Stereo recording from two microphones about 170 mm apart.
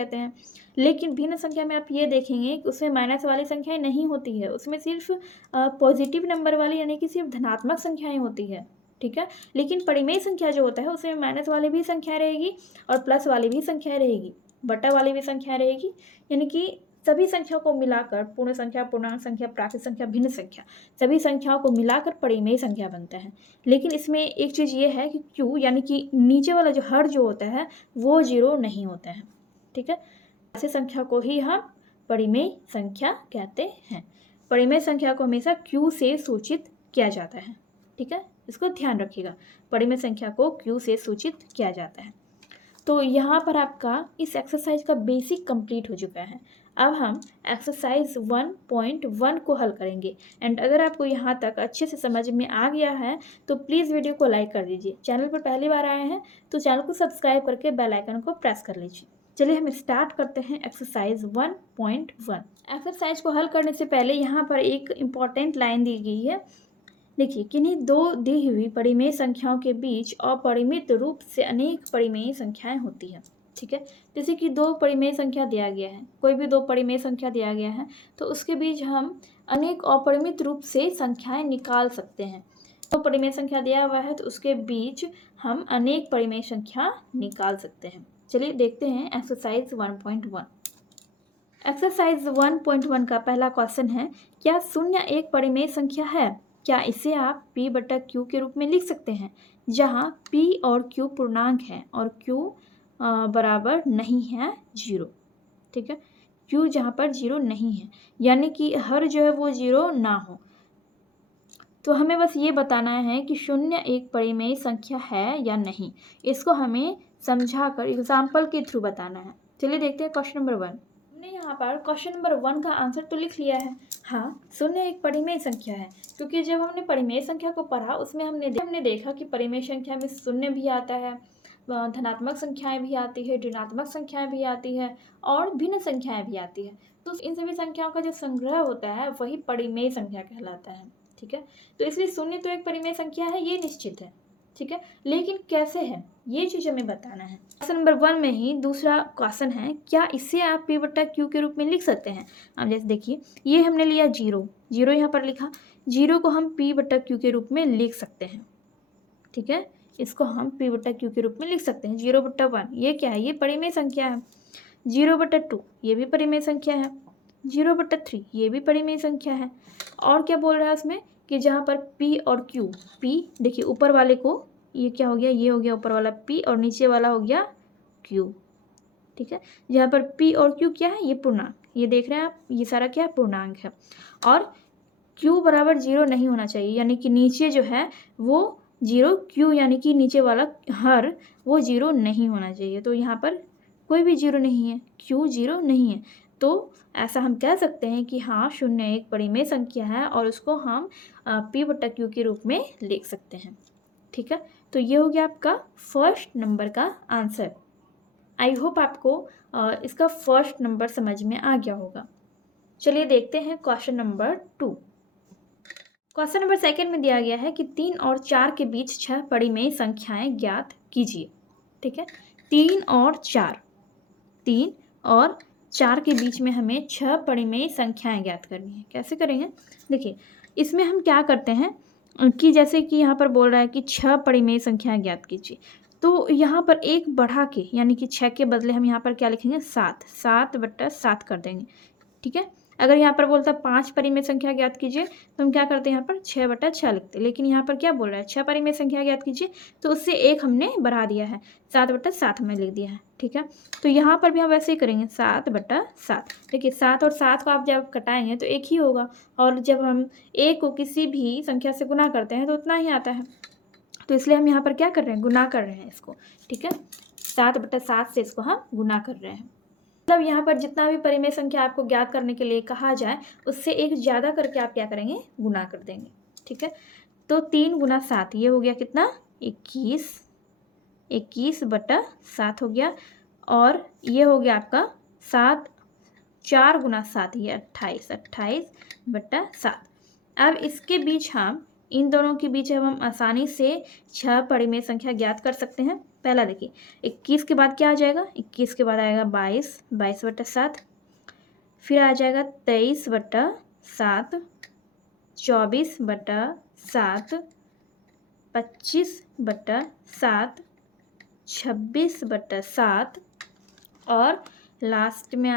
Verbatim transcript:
कहते हैं। लेकिन भिन्न संख्या में आप ये देखेंगे कि उसमें माइनस वाली संख्याएं नहीं होती है, उसमें सिर्फ पॉजिटिव नंबर वाली यानी कि सिर्फ धनात्मक संख्याएं होती है, ठीक है। लेकिन परिमेय संख्या जो होता है उसमें माइनस वाली भी संख्या रहेगी और प्लस वाली भी संख्या रहेगी, बटा वाली भी संख्या रहेगी, यानी कि सभी संख्याओं को मिलाकर पूर्ण संख्या, पूर्णांक संख्या, प्राकृत संख्या, भिन्न संख्या, सभी संख्याओं को मिलाकर परिमेय संख्या बनता है। लेकिन इसमें एक चीज़ ये है कि क्यू यानी कि नीचे वाला जो हर जो होता है वो जीरो नहीं होता है, ठीक है। ऐसे संख्या को ही हम परिमेय संख्या कहते हैं। परिमेय संख्या को हमेशा क्यू से सूचित किया जाता है, ठीक है, इसको ध्यान रखिएगा। परिमेय संख्या को क्यू से सूचित किया जाता है। तो यहाँ पर आपका इस एक्सरसाइज का बेसिक कंप्लीट हो चुका है। अब हम एक्सरसाइज वन पॉइंट वन को हल करेंगे। एंड अगर आपको यहाँ तक अच्छे से समझ में आ गया है तो प्लीज़ वीडियो को लाइक कर दीजिए। चैनल पर पहली बार आए हैं तो चैनल को सब्सक्राइब करके बेल आइकन को प्रेस कर लीजिए। चलिए हम स्टार्ट करते हैं exercise one point one. Exercise को हल करने से पहले यहाँ पर एक इम्पॉर्टेंट लाइन दी गई है। देखिए, किन्हीं दो दी हुई परिमेय संख्याओं के बीच अपरिमित रूप से अनेक परिमेय संख्याएं होती हैं, ठीक है। जैसे कि दो परिमेय संख्या दिया गया है, कोई भी दो परिमेय संख्या दिया गया है तो उसके बीच हम अनेक अपरिमित रूप से संख्याएं निकाल सकते हैं। दो तो परिमेय संख्या दिया हुआ है तो उसके बीच हम अनेक परिमेय संख्या निकाल सकते हैं। चलिए देखते हैं exercise one point one. Exercise one point one का पहला क्वेश्चन है, क्या शून्य एक परिमेय संख्या है? क्या इसे आप p बटा q के रूप में लिख सकते हैं, जहाँ p और q पूर्णांक है और q बराबर नहीं है जीरो, ठीक है। q जहाँ पर जीरो नहीं है यानी कि हर जो है वो जीरो ना हो। तो हमें बस ये बताना है कि शून्य एक परिमेय संख्या है या नहीं, इसको हमें समझाकर एग्जाम्पल के थ्रू बताना है। चलिए देखते हैं क्वेश्चन नंबर वन। हमने यहाँ पर क्वेश्चन नंबर वन का आंसर तो लिख लिया है। हाँ, शून्य एक परिमेय संख्या है, क्योंकि जब हमने परिमेय संख्या को पढ़ा उसमें हमने हमने देखा कि परिमेय संख्या में शून्य भी आता है, धनात्मक संख्याएं भी आती है, ऋणात्मक संख्याएं भी आती है और भिन्न संख्याएं भी आती है। तो इन सभी संख्याओं का जो संग्रह होता है वही परिमेय संख्या कहलाता है, ठीक है। तो इसलिए शून्य तो एक परिमेय संख्या है, ये निश्चित है, ठीक है। लेकिन कैसे है ये चीज़ हमें बताना है। क्वेश्चन नंबर वन में ही दूसरा क्वेश्चन है, क्या इसे आप p बटा q के रूप में लिख सकते हैं? अब जैसे देखिए, ये हमने लिया जीरो, जीरो यहाँ पर लिखा, जीरो को हम p बटा q के रूप में लिख सकते हैं, ठीक है, इसको हम पी बट्टा क्यू के रूप में लिख सकते हैं। जीरो बट्टा वन ये क्या है, ये परिमेय संख्या है। जीरो बट्टा टू ये भी परिमेय संख्या है। जीरो बट्टा थ्री ये भी परिमेय संख्या है। और क्या बोल रहा है उसमें कि जहाँ पर p और q, p देखिए ऊपर वाले को ये क्या हो गया, ये हो गया ऊपर वाला p और नीचे वाला हो गया q। ठीक है, जहाँ पर p और q क्या है, ये पूर्णांक, ये देख रहे हैं आप, ये सारा क्या है, पूर्णांक है। और q बराबर जीरो नहीं होना चाहिए, यानी कि नीचे जो है वो जीरो, q यानी कि नीचे वाला हर वो जीरो नहीं होना चाहिए। तो यहाँ पर कोई भी जीरो नहीं है, q जीरो नहीं है। तो ऐसा हम कह सकते हैं कि हाँ शून्य एक परिमेय संख्या है और उसको हम p बट्टा क्यू के रूप में लिख सकते हैं। ठीक है, तो ये हो गया आपका फर्स्ट नंबर का आंसर। आई होप आपको इसका फर्स्ट नंबर समझ में आ गया होगा। चलिए देखते हैं question number two. Question number second में दिया गया है कि तीन और चार के बीच छह परिमेय संख्याएं ज्ञात कीजिए। ठीक है, तीन और चार, तीन और चार के बीच में हमें छह परिमेय संख्याएं ज्ञात करनी है। कैसे करेंगे, देखिए इसमें हम क्या करते हैं कि जैसे कि यहाँ पर बोल रहा है कि छह परिमेय संख्याएं ज्ञात कीजिए, तो यहाँ पर एक बढ़ा के यानी कि छः के बदले हम यहाँ पर क्या लिखेंगे, सात, सात बट्टा सात कर देंगे। ठीक है, अगर यहाँ पर बोलता है पाँच परिमेय संख्या ज्ञात कीजिए तो हम क्या करते हैं, यहाँ पर छः बटा छः लिखते, लेकिन यहाँ पर क्या बोल रहा है, छः परिमेय संख्या ज्ञात कीजिए, तो उससे एक हमने बढ़ा दिया है, सात बटा सात में लिख दिया है। ठीक है, तो यहाँ पर भी हम वैसे ही करेंगे, सात बटा सात। देखिए सात और सात को आप जब कटाएंगे तो एक ही होगा, और जब हम एक को किसी भी संख्या से गुना करते हैं तो उतना ही आता है, तो इसलिए हम यहाँ पर क्या कर रहे हैं, गुना कर रहे हैं इसको। ठीक है, सात बटा सात से इसको हम गुना कर रहे हैं। मतलब यहाँ पर जितना भी परिमेय संख्या आपको ज्ञात करने के लिए कहा जाए उससे एक ज़्यादा करके आप क्या करेंगे, गुना कर देंगे। ठीक है, तो तीन गुना सात ये हो गया कितना, इक्कीस, इक्कीस बटा सात हो गया, और ये हो गया आपका सात, चार गुना सात ये अट्ठाईस, अट्ठाईस बटा सात। अब इसके बीच हम इन दोनों के बीच हम आसानी से छह परिमेय संख्या ज्ञात कर सकते हैं। पहला देखिए इक्कीस के बाद क्या आ जाएगा, इक्कीस के बाद आएगा बाईस, बाईस बटा सात, फिर आ जाएगा तेईस बटा सात, चौबीस बटा सात, पच्चीस बटा सात, छब्बीस बटा सात, और लास्ट में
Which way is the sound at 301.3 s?
60° left (ahead or behind).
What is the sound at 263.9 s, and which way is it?
Speech, 60° left (ahead or behind).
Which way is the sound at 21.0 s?
40° left (ahead or behind).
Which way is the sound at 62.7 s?
30° left (ahead or behind).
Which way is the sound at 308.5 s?
65° left (ahead or behind).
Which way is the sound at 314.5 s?
65° left (ahead or behind).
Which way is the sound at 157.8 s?
65° left (ahead or behind).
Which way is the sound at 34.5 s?
50° left (ahead or behind).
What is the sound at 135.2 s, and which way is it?
A woman's voice, 30° left (ahead or behind).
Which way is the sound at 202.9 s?
45° left (ahead or behind).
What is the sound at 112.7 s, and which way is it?
A woman's voice, 30° left (ahead or behind).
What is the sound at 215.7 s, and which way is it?
A woman's voice, 55° left (ahead or behind).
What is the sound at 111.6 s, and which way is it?
A woman's voice, 35° left (ahead or behind).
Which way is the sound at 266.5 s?
35° left (ahead or behind).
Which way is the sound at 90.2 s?
30° left (ahead or behind).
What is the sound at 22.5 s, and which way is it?
A woman's voice, 40° left (ahead or behind).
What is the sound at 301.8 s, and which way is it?
A woman's voice, 60° left (ahead or behind).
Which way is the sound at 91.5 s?
35° left (ahead or behind).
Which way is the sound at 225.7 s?
65° left (ahead or behind).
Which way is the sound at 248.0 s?
65° left (ahead or behind).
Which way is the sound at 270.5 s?
45° left (ahead or behind).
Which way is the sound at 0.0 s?
45° left (ahead or behind).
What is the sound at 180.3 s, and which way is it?
A woman's voice, 70° left (ahead or behind).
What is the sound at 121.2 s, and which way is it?
A woman's voice, 35° left (ahead or behind).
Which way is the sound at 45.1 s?
30° left (ahead or behind).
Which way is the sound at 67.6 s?
45° left (ahead or behind).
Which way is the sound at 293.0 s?
60° left (ahead or behind).